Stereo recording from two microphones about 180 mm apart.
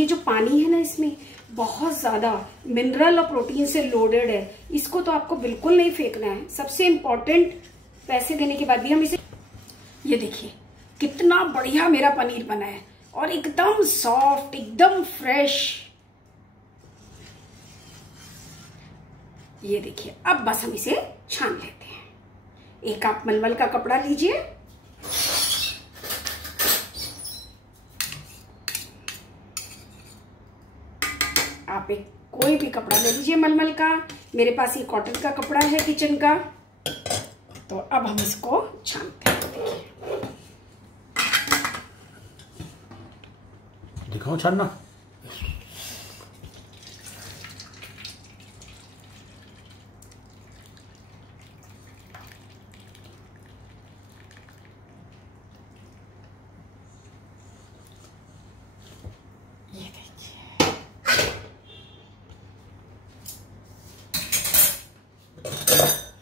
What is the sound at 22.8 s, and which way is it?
A woman's voice, 10° left (ahead or behind).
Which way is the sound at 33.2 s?
10° left (ahead or behind).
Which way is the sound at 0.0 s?
10° left (ahead or behind).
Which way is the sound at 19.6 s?
10° left (ahead or behind).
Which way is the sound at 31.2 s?
15° left (ahead or behind).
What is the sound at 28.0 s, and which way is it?
Cutlery, 5° right (ahead or behind).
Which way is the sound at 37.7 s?
40° left (ahead or behind).